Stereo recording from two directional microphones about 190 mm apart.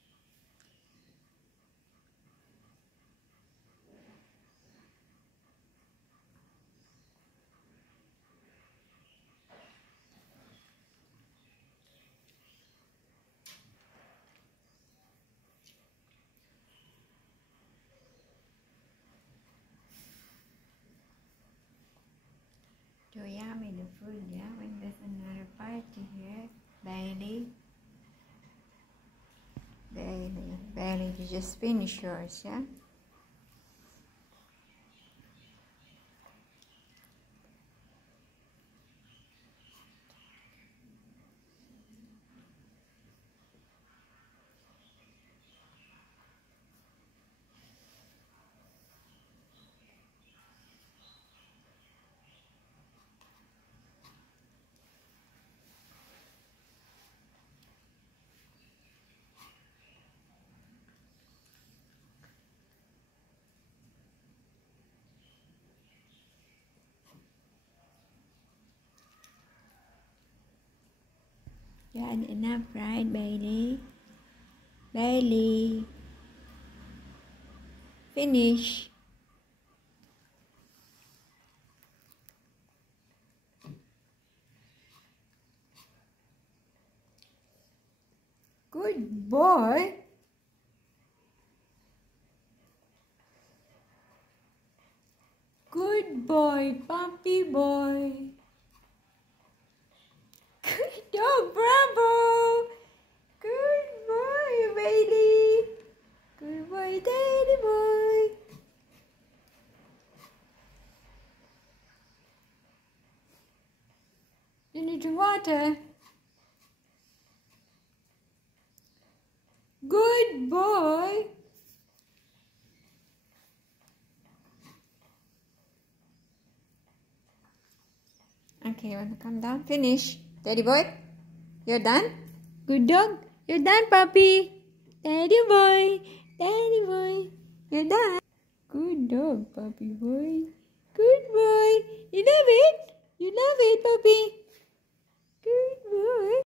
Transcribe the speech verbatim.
Joya made the food, yeah, when there's another party here. Bailey. Bailey. Bailey, you just finish yours, yeah? You had enough, right, Bailey? Bailey. Finish. Good boy. Good boy, puppy boy. Good dog, bravo! Good boy, Bailey! Good boy, daddy boy! You need some water? Good boy! Okay, want to come down? Finish. Daddy boy, you're done? Good dog, you're done, puppy. Daddy boy, daddy boy, you're done. Good dog, puppy boy. Good boy. You love it? You love it, puppy? Good boy.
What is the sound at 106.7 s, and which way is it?
Child singing, 20° left (ahead or behind).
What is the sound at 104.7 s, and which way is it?
Child singing, 15° left (ahead or behind).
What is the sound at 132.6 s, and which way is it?
Speech, 30° left (ahead or behind).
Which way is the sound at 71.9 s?
20° left (ahead or behind).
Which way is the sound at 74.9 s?
25° left (ahead or behind).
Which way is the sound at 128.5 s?
25° left (ahead or behind).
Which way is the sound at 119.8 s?
25° left (ahead or behind).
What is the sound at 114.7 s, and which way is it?
Female singing, 25° left (ahead or behind).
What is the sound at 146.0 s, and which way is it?
A woman's voice, 5° left (ahead or behind).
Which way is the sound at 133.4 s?
15° left (ahead or behind).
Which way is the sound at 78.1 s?
25° left (ahead or behind).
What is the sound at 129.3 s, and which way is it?
A woman's voice, 10° left (ahead or behind).